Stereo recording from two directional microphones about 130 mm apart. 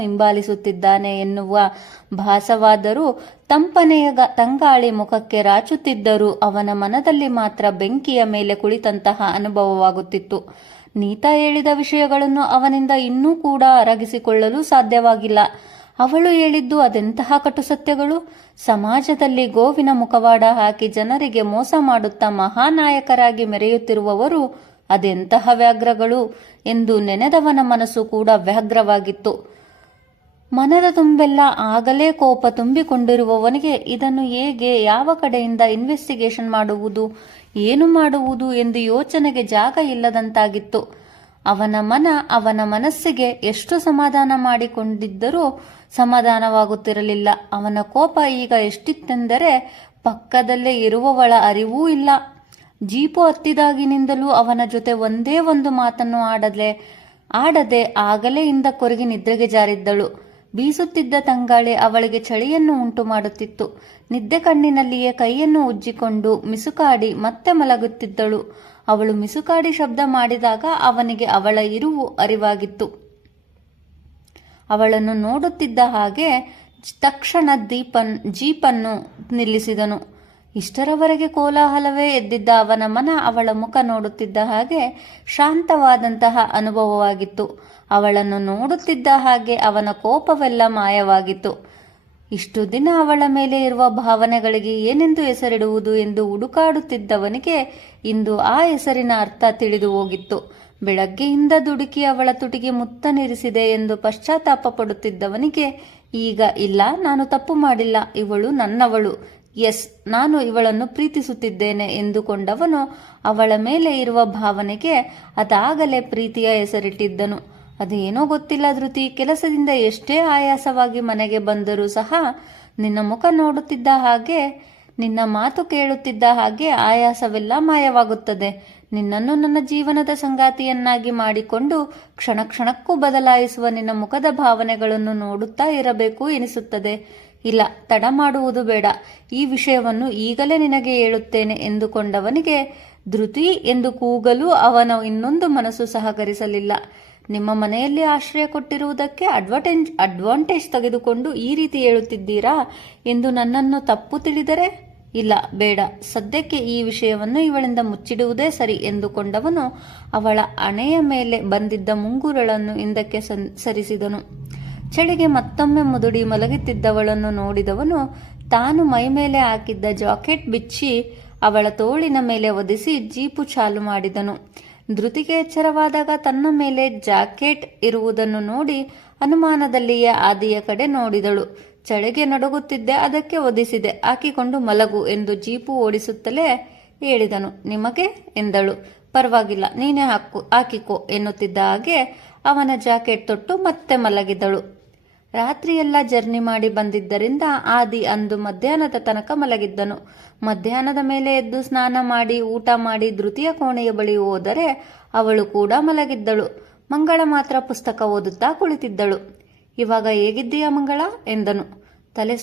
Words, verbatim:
ಹಿಂಬಾಲಿಸುತ್ತಿದ್ದಾನೆ ಎನ್ನುವ ಭಾಸವಾದರೂ ತಂಪನೆಯ ತಂಗಾಳಿ ಮುಖಕ್ಕೆ ರಾಚುತ್ತಿದ್ದರೂ ಅವನ ಮನದಲ್ಲಿ ಮಾತ್ರ ಬೆಂಕಿಯ ಮೇಲೆ ಕುಳಿತಂತಹ ಅನುಭವವಾಗುತ್ತಿತ್ತು. ನೀತಾ ಹೇಳಿದ ವಿಷಯಗಳನ್ನು ಅವನಿಂದ ಇನ್ನೂ ಕೂಡ ಅರಗಿಸಿಕೊಳ್ಳಲು ಸಾಧ್ಯವಾಗಿಲ್ಲ. ಅವಳು ಹೇಳಿದ್ದು ಅದೆಂತಹ ಕಟು ಸತ್ಯಗಳು! ಸಮಾಜದಲ್ಲಿ ಗೋವಿನ ಮುಖವಾಡ ಹಾಕಿ ಜನರಿಗೆ ಮೋಸ ಮಾಡುತ್ತಾ ಮಹಾನಾಯಕರಾಗಿ ಮೆರೆಯುತ್ತಿರುವವರು ಅದೆಂತಹ ವ್ಯಾಘ್ರಗಳು ಎಂದು ನೆನೆದವನ ಮನಸ್ಸು ಕೂಡ ವ್ಯಾಘ್ರವಾಗಿತ್ತು. ಮನದ ತುಂಬೆಲ್ಲ ಆಗಲೇ ಕೋಪ ತುಂಬಿಕೊಂಡಿರುವವನಿಗೆ ಇದನ್ನು ಹೇಗೆ, ಯಾವ ಕಡೆಯಿಂದ ಇನ್ವೆಸ್ಟಿಗೇಷನ್ ಮಾಡುವುದು, ಏನು ಮಾಡುವುದು ಎಂದು ಯೋಚನೆಗೆ ಜಾಗ ಇಲ್ಲದಂತಾಗಿತ್ತು. ಅವನ ಮನ ಅವನ ಮನಸ್ಸಿಗೆ ಎಷ್ಟು ಸಮಾಧಾನ ಮಾಡಿಕೊಂಡಿದ್ದರೂ ಸಮಾಧಾನವಾಗುತ್ತಿರಲಿಲ್ಲ. ಅವನ ಕೋಪ ಈಗ ಎಷ್ಟಿತ್ತೆಂದರೆ ಪಕ್ಕದಲ್ಲೇ ಇರುವವಳ ಅರಿವೂ ಇಲ್ಲ. ಜೀಪು ಹತ್ತಿದಾಗಿನಿಂದಲೂ ಅವನ ಜೊತೆ ಒಂದೇ ಒಂದು ಮಾತನ್ನು ಆಡದೆ ಆಡದೆ ಆಗಲೇ ಇಂದ ಕೊರಗಿ ನಿದ್ರೆಗೆ ಜಾರಿದ್ದಳು. ಬೀಸುತ್ತಿದ್ದ ತಂಗಾಳಿ ಅವಳಿಗೆ ಚಳಿಯನ್ನು ಉಂಟು ಮಾಡುತ್ತಿತ್ತು. ನಿದ್ದೆ ಕಣ್ಣಿನಲ್ಲಿಯೇ ಕೈಯನ್ನು ಉಜ್ಜಿಕೊಂಡು ಮಿಸುಕಾಡಿ ಮತ್ತೆ ಮಲಗುತ್ತಿದ್ದಳು. ಅವಳು ಮಿಸುಕಾಡಿ ಶಬ್ದ ಮಾಡಿದಾಗ ಅವನಿಗೆ ಅವಳ ಇರುವು ಅರಿವಾಗಿತ್ತು. ಅವಳನ್ನು ನೋಡುತ್ತಿದ್ದ ಹಾಗೆ ತಕ್ಷಣ ದೀಪನ್ ಜೀಪನ್ನು ನಿಲ್ಲಿಸಿದನು. ಇಷ್ಟರವರೆಗೆ ಕೋಲಾಹಲವೇ ಎದ್ದಿದ್ದ ಅವನ ಮನ ಅವಳ ಮುಖ ನೋಡುತ್ತಿದ್ದ ಹಾಗೆ ಶಾಂತವಾದಂತಹ ಅನುಭವವಾಗಿತ್ತು. ಅವಳನ್ನು ನೋಡುತ್ತಿದ್ದ ಹಾಗೆ ಅವನ ಕೋಪವೆಲ್ಲ ಮಾಯವಾಗಿತ್ತು. ಇಷ್ಟು ದಿನ ಅವಳ ಮೇಲೆ ಇರುವ ಭಾವನೆಗಳಿಗೆ ಏನೆಂದು ಹೆಸರಿಡುವುದು ಎಂದು ಹುಡುಕಾಡುತ್ತಿದ್ದವನಿಗೆ ಇಂದು ಆ ಹೆಸರಿನ ಅರ್ಥ ತಿಳಿದು ಹೋಗಿತ್ತು. ಬೆಳಗ್ಗೆಯಿಂದ ದುಡುಕಿ ಅವಳ ತುಟಿಗೆ ಮುತ್ತನಿರಿಸಿದೆ ಎಂದು ಪಶ್ಚಾತ್ತಾಪ ಪಡುತ್ತಿದ್ದವನಿಗೆ ಈಗ ಇಲ್ಲ, ನಾನು ತಪ್ಪು ಮಾಡಿಲ್ಲ, ಇವಳು ನನ್ನವಳು, ಎಸ್ ನಾನು ಇವಳನ್ನು ಪ್ರೀತಿಸುತ್ತಿದ್ದೇನೆ ಎಂದುಕೊಂಡವನು ಅವಳ ಮೇಲೆ ಇರುವ ಭಾವನೆಗೆ ಅದಾಗಲೇ ಪ್ರೀತಿಯ ಹೆಸರಿಟ್ಟಿದ್ದನು. ಅದೇನೋ ಗೊತ್ತಿಲ್ಲ ಧೃತಿ, ಕೆಲಸದಿಂದ ಎಷ್ಟೇ ಆಯಾಸವಾಗಿ ಮನೆಗೆ ಬಂದರೂ ಸಹ ನಿನ್ನ ಮುಖ ನೋಡುತ್ತಿದ್ದ ಹಾಗೆ, ನಿನ್ನ ಮಾತು ಕೇಳುತ್ತಿದ್ದ ಹಾಗೆ ಆಯಾಸವೆಲ್ಲ ಮಾಯವಾಗುತ್ತದೆ. ನಿನ್ನನ್ನು ನನ್ನ ಜೀವನದ ಸಂಗಾತಿಯನ್ನಾಗಿ ಮಾಡಿಕೊಂಡು ಕ್ಷಣ ಕ್ಷಣಕ್ಕೂ ಬದಲಾಯಿಸುವ ನಿನ್ನ ಮುಖದ ಭಾವನೆಗಳನ್ನು ನೋಡುತ್ತಾ ಇರಬೇಕು ಎನಿಸುತ್ತದೆ. ಇಲ್ಲ, ತಡ ಮಾಡುವುದು ಬೇಡ, ಈ ವಿಷಯವನ್ನು ಈಗಲೇ ನಿನಗೆ ಹೇಳುತ್ತೇನೆ ಎಂದುಕೊಂಡವನಿಗೆ ಧೃತಿ ಎಂದು ಕೂಗಲು ಅವನ ಇನ್ನೊಂದು ಮನಸ್ಸು ಸಹಕರಿಸಲಿಲ್ಲ. ನಿಮ್ಮ ಮನೆಯಲ್ಲಿ ಆಶ್ರಯ ಕೊಟ್ಟಿರುವುದಕ್ಕೆ ಅಡ್ವಾಂಟೇಜ್ ಅಡ್ವಾಂಟೇಜ್ ತೆಗೆದುಕೊಂಡು ಈ ರೀತಿ ಹೇಳುತ್ತಿದ್ದೀರಾ ಎಂದು ನನ್ನನ್ನು ತಪ್ಪು ತಿಳಿದರೆ? ಇಲ್ಲ, ಬೇಡ, ಸದ್ಯಕ್ಕೆ ಈ ವಿಷಯವನ್ನು ಇವಳಿಂದ ಮುಚ್ಚಿಡುವುದೇ ಸರಿ ಎಂದುಕೊಂಡವನು ಅವಳ ಹಣೆಯ ಮೇಲೆ ಬಂದಿದ್ದ ಮುಂಗುರುಳನ್ನು ಹಿಂದಕ್ಕೆ ಸರಿಸಿದನು. ಚಳಿಗೆ ಮತ್ತೊಮ್ಮೆ ಮುದುಡಿ ಮಲಗುತ್ತಿದ್ದವಳನ್ನು ನೋಡಿದವನು ತಾನು ಮೈ ಮೇಲೆ ಹಾಕಿದ್ದ ಜಾಕೆಟ್ ಬಿಚ್ಚಿ ಅವಳ ತೋಳಿನ ಮೇಲೆ ಒದಿಸಿ ಜೀಪು ಚಾಲು ಮಾಡಿದನು. ಧೃತಿಗೆ ಎಚ್ಚರವಾದಾಗ ತನ್ನ ಮೇಲೆ ಜಾಕೆಟ್ ಇರುವುದನ್ನು ನೋಡಿ ಅನುಮಾನದಲ್ಲಿಯೇ ಆದಿಯ ಕಡೆ ನೋಡಿದಳು. ಚಳಿಗೆ ನಡುಗುತ್ತಿದ್ದೆ, ಅದಕ್ಕೆ ಒದಿಸಿದೆ, ಹಾಕಿಕೊಂಡು ಮಲಗು ಎಂದು ಜೀಪು ಓಡಿಸುತ್ತಲೇ ಹೇಳಿದನು. ನಿಮಗೆ ಎಂದಳು. ಪರವಾಗಿಲ್ಲ, ನೀನೇ ಹಾಕು ಹಾಕಿಕೋ ಎನ್ನುತ್ತಿದ್ದ ಹಾಗೆ ಅವನ ಜಾಕೆಟ್ ತೊಟ್ಟು ಮತ್ತೆ ಮಲಗಿದಳು. ರಾತ್ರಿಯೆಲ್ಲ ಜರ್ನಿ ಮಾಡಿ ಬಂದಿದ್ದರಿಂದ ಆದಿ ಅಂದು ಮಧ್ಯಾಹ್ನದ ತನಕ ಮಲಗಿದ್ದನು. ಮಧ್ಯಾಹ್ನದ ಮೇಲೆ ಎದ್ದು ಸ್ನಾನ ಮಾಡಿ ಊಟ ಮಾಡಿ ಧೃತಿಯ ಕೋಣೆಯ ಬಳಿ ಹೋದರೆ ಅವಳು ಕೂಡ ಮಲಗಿದ್ದಳು. ಮಂಗಳ ಮಾತ್ರ ಪುಸ್ತಕ ಓದುತ್ತಾ ಕುಳಿತಿದ್ದಳು. ಇವಾಗ ಹೇಗಿದ್ದೀಯಾ ಮಂಗಳ ಎಂದನು. ತಲೆ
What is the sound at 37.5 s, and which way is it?
A woman's voice, 55° right (ahead or behind).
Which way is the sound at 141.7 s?
25° right (ahead or behind).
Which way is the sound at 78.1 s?
20° right (ahead or behind).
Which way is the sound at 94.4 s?
30° right (ahead or behind).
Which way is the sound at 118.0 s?
30° right (ahead or behind).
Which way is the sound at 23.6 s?
35° right (ahead or behind).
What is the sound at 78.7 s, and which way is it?
A woman's voice, 20° right (ahead or behind).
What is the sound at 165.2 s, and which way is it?
A woman's voice, 30° right (ahead or behind).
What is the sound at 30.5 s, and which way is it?
A woman's voice, 40° right (ahead or behind).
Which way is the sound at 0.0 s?
35° right (ahead or behind).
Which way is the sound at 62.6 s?
20° right (ahead or behind).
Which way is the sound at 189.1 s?
35° right (ahead or behind).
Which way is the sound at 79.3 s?
35° right (ahead or behind).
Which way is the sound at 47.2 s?
35° right (ahead or behind).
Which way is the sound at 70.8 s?
30° right (ahead or behind).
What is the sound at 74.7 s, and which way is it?
A woman's voice, 30° right (ahead or behind).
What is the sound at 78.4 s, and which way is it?
A woman's voice, 35° right (ahead or behind).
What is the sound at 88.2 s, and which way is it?
A woman's voice, 20° right (ahead or behind).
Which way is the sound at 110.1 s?
30° right (ahead or behind).